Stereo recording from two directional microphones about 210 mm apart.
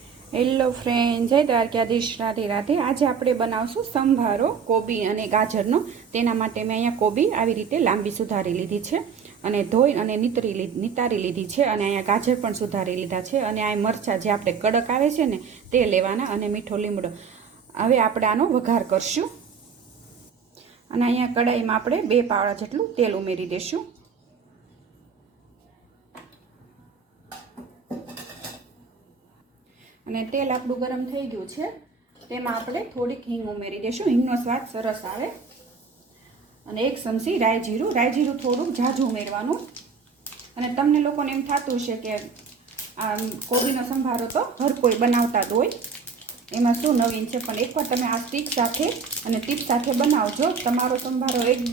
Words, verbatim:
Hello friend, જય દ્વારકાધીશ, રાધે રાધે। આજે આપણે બનાવશું સંભારો કોબી અને ગાજરનો। તેના માટે મેં અહીંયા કોબી આવી રીતે લાંબી સુધારી લીધી છે અને ધોઈ અને નીતરી નિતારી લીધી છે અને અહીંયા ગાજર પણ સુધારી લીધા છે અને આ મરચાં જે આપણે કડક આવે છે ને તે લેવાના અને મીઠો લીમડો। હવે આપણે આનો વઘાર કરશું અને અહીંયા કડાઈમાં આપણે બે પાવડા જેટલું તેલ ઉમેરી દઈશું। અને તેલ આપણું ગરમ થઈ ગયું છે, તેમાં આપણે થોડીક હિંગ ઉમેરી દઈશું। હિંગનો સ્વાદ સરસ આવે। અને એક ચમચી રાઈ જીરું રાઈ જીરું થોડુંક ઝાઝું ઉમેરવાનું। અને તમને લોકોને એમ થતું હશે કે આ કોબીનો સંભારો તો હર કોઈ બનાવતા જ હોય, એમાં શું નવીન છે, પણ એકવાર તમે આ સ્ટીક સાથે અને ટીપ સાથે બનાવજો, તમારો સંભારો એક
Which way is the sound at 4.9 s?
35° right (ahead or behind).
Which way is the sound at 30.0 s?
40° right (ahead or behind).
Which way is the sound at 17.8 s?
35° right (ahead or behind).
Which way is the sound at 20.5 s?
30° right (ahead or behind).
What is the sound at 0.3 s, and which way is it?
A woman's voice, 20° right (ahead or behind).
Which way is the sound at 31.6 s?
15° right (ahead or behind).